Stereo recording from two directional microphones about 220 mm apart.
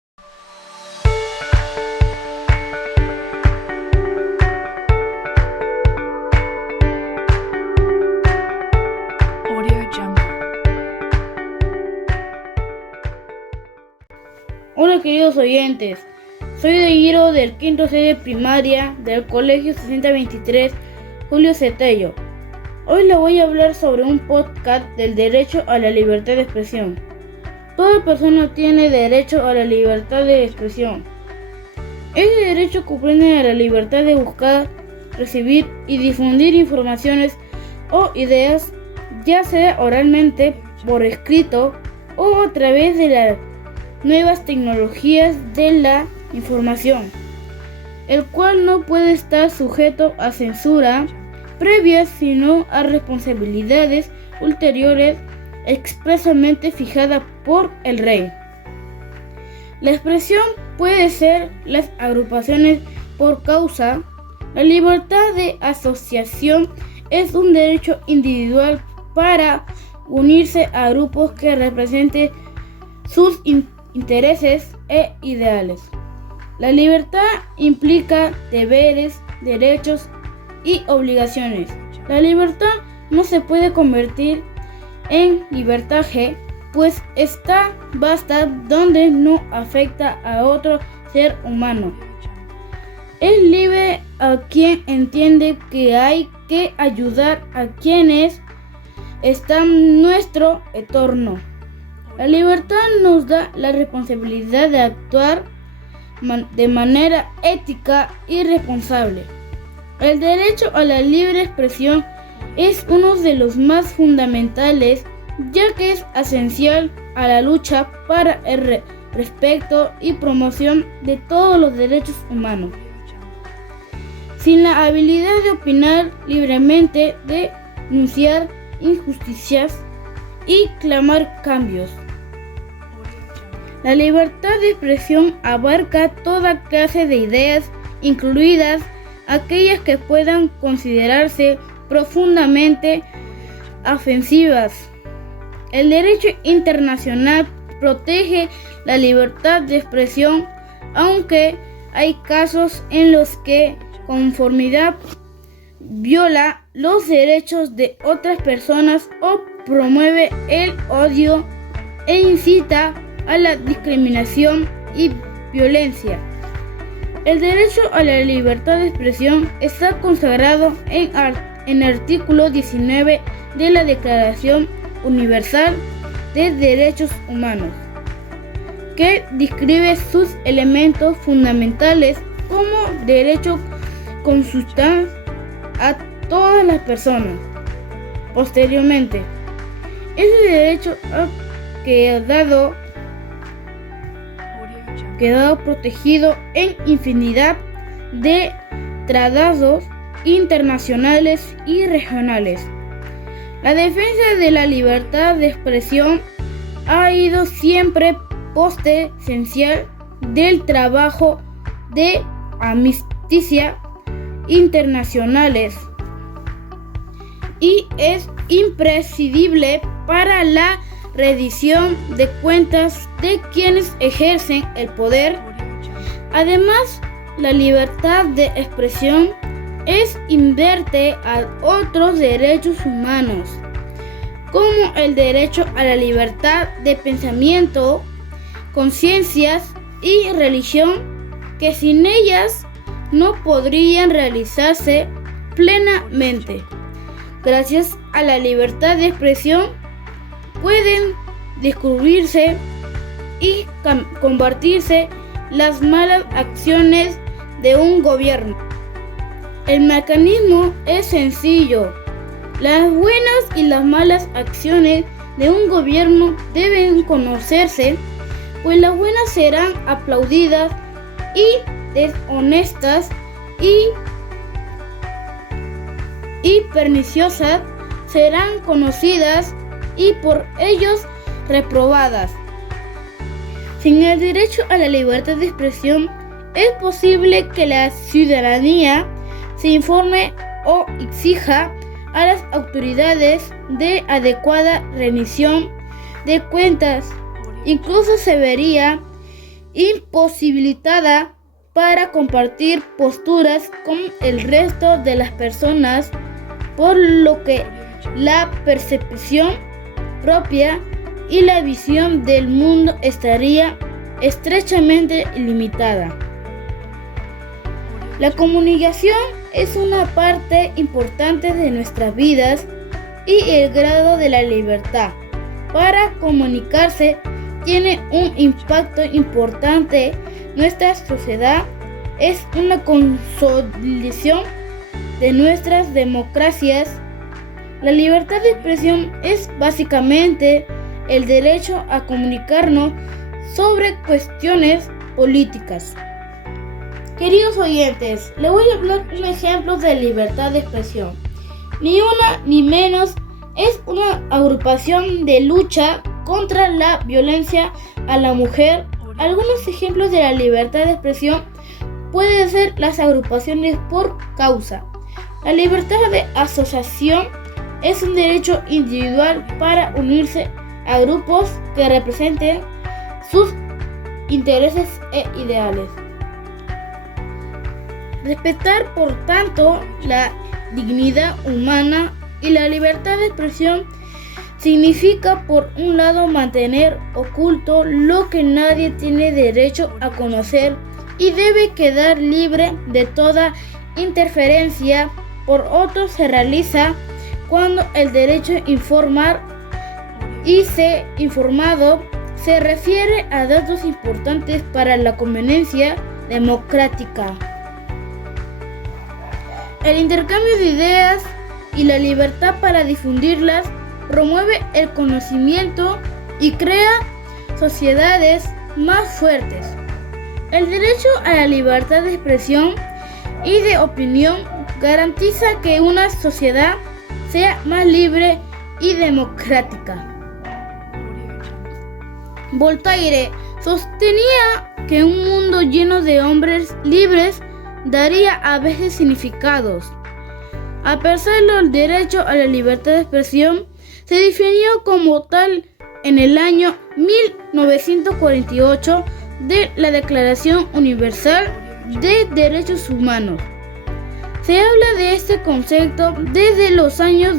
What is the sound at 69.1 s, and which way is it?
A child's voice, 45° right (ahead or behind).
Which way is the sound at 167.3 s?
45° right (ahead or behind).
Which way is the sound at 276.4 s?
45° right (ahead or behind).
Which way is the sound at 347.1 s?
35° right (ahead or behind).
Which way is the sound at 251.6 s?
45° right (ahead or behind).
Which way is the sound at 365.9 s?
35° right (ahead or behind).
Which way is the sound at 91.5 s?
45° right (ahead or behind).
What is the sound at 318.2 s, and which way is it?
Speech, 35° right (ahead or behind).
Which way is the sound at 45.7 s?
45° right (ahead or behind).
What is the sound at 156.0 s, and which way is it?
A woman's voice, 45° right (ahead or behind).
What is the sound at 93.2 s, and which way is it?
Speech, 45° right (ahead or behind).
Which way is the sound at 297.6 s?
35° right (ahead or behind).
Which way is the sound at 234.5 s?
45° right (ahead or behind).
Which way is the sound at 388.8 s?
40° right (ahead or behind).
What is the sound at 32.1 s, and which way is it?
Speech, 45° right (ahead or behind).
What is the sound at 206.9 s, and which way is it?
A child's voice, 45° right (ahead or behind).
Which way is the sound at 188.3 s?
45° right (ahead or behind).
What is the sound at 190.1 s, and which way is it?
Speech, 45° right (ahead or behind).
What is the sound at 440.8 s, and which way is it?
Speech, 45° right (ahead or behind).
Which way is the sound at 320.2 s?
40° right (ahead or behind).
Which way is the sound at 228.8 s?
45° right (ahead or behind).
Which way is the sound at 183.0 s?
45° right (ahead or behind).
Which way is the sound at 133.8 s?
40° right (ahead or behind).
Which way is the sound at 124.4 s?
50° right (ahead or behind).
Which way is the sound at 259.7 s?
45° right (ahead or behind).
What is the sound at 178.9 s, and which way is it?
A woman's voice, 45° right (ahead or behind).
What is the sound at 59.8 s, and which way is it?
A woman's voice, 45° right (ahead or behind).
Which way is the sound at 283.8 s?
35° right (ahead or behind).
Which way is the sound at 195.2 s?
40° right (ahead or behind).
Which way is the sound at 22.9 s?
40° right (ahead or behind).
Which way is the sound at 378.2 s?
40° right (ahead or behind).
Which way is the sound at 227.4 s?
45° right (ahead or behind).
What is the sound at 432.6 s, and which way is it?
A woman's voice, 45° right (ahead or behind).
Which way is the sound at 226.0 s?
45° right (ahead or behind).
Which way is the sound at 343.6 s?
40° right (ahead or behind).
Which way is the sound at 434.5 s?
45° right (ahead or behind).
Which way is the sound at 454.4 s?
45° right (ahead or behind).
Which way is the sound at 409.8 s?
40° right (ahead or behind).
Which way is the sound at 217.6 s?
45° right (ahead or behind).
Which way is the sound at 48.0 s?
45° right (ahead or behind).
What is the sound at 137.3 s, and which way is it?
A woman's voice, 40° right (ahead or behind).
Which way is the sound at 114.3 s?
45° right (ahead or behind).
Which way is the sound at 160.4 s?
45° right (ahead or behind).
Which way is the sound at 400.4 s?
35° right (ahead or behind).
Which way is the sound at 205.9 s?
45° right (ahead or behind).